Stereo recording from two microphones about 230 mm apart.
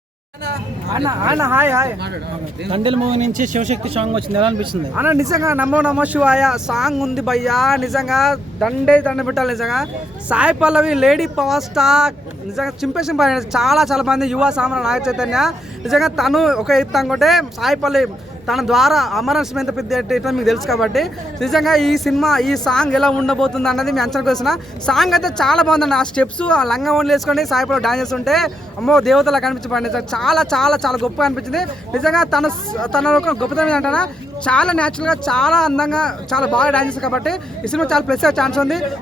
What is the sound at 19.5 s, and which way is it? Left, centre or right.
Speech, centre.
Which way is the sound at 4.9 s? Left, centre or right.
Centre.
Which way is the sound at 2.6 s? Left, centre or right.
Right.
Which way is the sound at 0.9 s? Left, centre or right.
Centre.